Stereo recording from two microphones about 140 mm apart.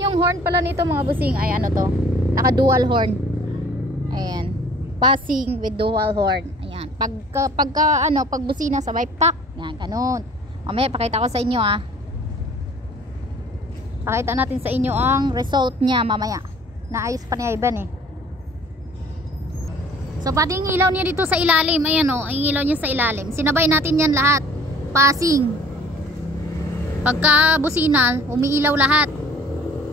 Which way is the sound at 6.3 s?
40° right (ahead or behind).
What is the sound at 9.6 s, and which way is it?
A woman's voice, 35° right (ahead or behind).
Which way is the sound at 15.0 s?
15° right (ahead or behind).